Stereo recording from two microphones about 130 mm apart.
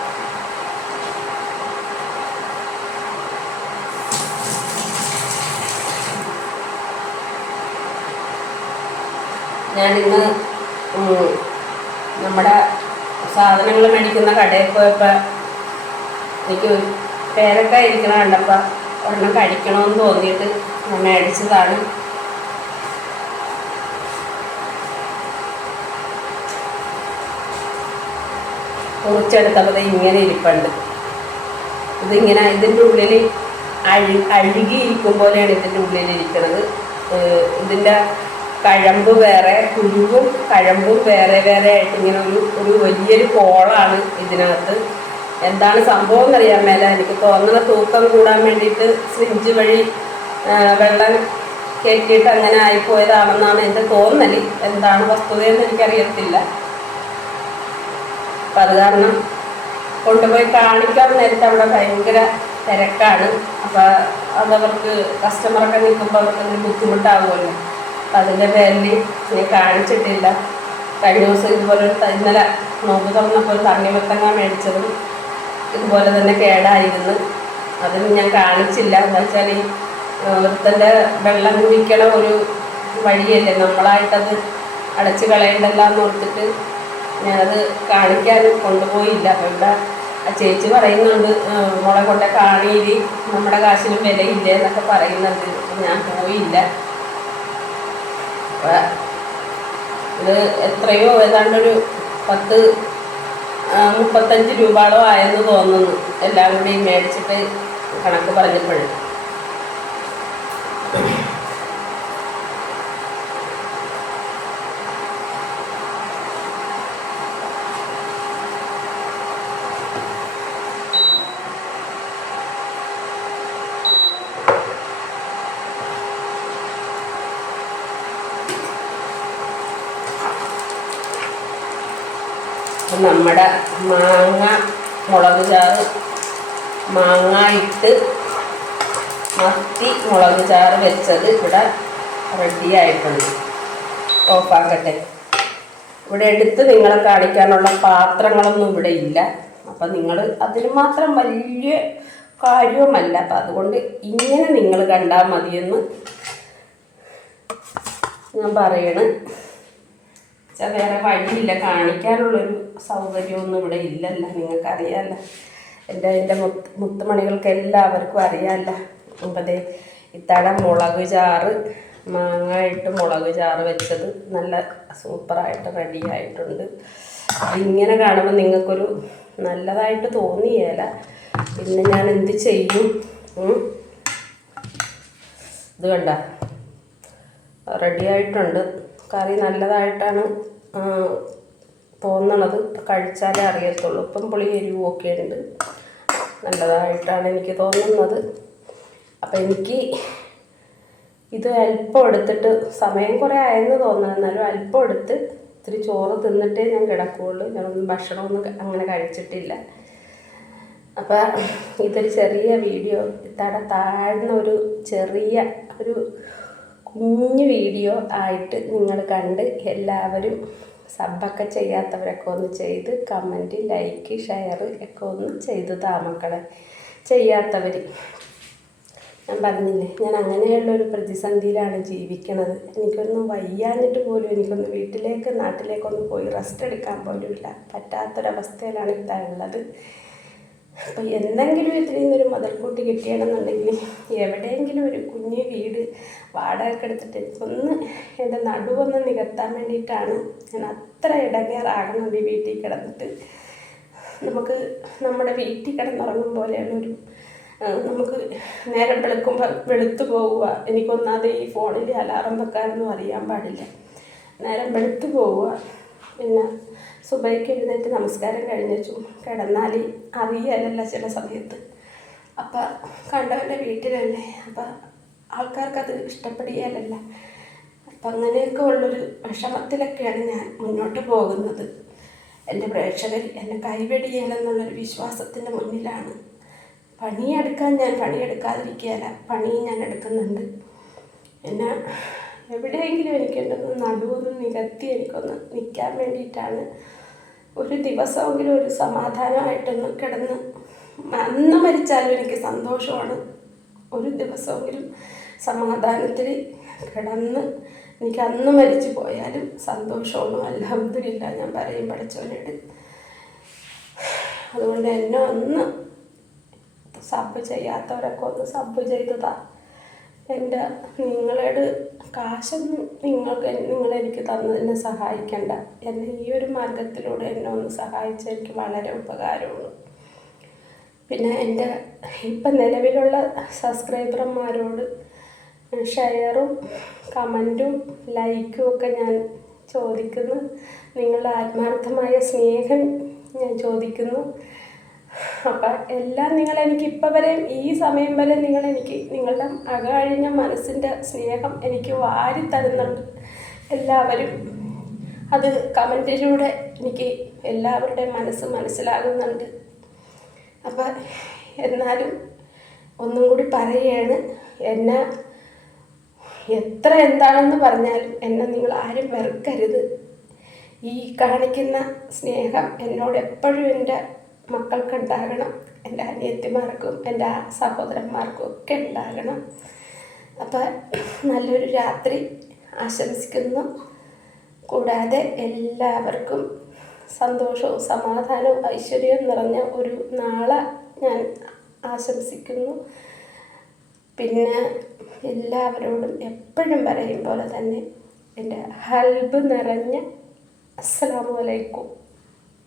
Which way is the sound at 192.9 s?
25° right (ahead or behind).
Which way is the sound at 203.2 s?
20° left (ahead or behind).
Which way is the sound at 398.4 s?
20° left (ahead or behind).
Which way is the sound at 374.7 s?
20° right (ahead or behind).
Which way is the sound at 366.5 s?
20° right (ahead or behind).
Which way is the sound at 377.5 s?
20° right (ahead or behind).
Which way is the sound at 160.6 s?
15° right (ahead or behind).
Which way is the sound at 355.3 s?
25° right (ahead or behind).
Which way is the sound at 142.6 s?
15° right (ahead or behind).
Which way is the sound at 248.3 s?
25° left (ahead or behind).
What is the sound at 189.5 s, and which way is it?
Speech, 20° right (ahead or behind).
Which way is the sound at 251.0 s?
20° right (ahead or behind).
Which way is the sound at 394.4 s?
20° right (ahead or behind).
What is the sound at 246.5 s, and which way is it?
A woman's voice, 20° right (ahead or behind).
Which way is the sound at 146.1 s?
15° right (ahead or behind).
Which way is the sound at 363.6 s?
20° right (ahead or behind).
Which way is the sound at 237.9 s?
20° left (ahead or behind).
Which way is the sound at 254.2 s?
20° right (ahead or behind).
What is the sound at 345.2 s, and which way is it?
A woman's voice, 20° right (ahead or behind).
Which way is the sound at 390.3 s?
20° right (ahead or behind).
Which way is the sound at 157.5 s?
20° left (ahead or behind).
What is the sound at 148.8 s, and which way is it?
A woman's voice, 15° right (ahead or behind).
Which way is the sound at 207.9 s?
25° right (ahead or behind).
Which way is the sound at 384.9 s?
20° right (ahead or behind).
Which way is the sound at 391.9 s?
20° right (ahead or behind).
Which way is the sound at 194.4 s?
20° right (ahead or behind).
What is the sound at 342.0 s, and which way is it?
A woman's voice, 15° right (ahead or behind).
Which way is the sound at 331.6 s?
20° right (ahead or behind).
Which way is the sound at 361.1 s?
20° right (ahead or behind).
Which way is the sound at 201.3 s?
20° left (ahead or behind).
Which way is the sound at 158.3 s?
20° right (ahead or behind).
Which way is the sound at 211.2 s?
25° right (ahead or behind).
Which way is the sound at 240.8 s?
20° right (ahead or behind).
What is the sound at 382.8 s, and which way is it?
A woman's voice, 20° right (ahead or behind).